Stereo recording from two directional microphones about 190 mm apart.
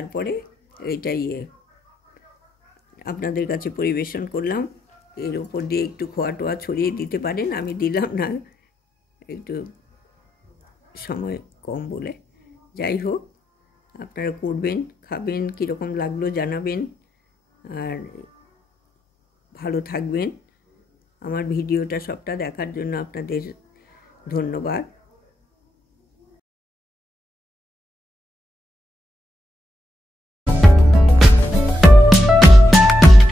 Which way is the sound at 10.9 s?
55° left (ahead or behind).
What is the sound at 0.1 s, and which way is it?
Speech, 55° left (ahead or behind).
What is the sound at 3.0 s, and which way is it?
Speech, 50° left (ahead or behind).